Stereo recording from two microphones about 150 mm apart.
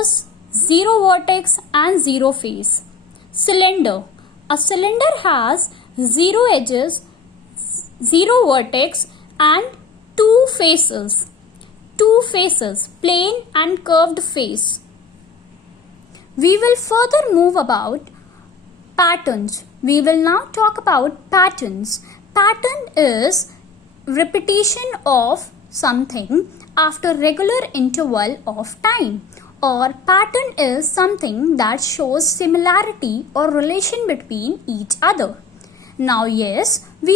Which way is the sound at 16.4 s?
25° left (ahead or behind).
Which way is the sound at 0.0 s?
30° left (ahead or behind).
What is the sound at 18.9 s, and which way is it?
A woman's voice, 25° left (ahead or behind).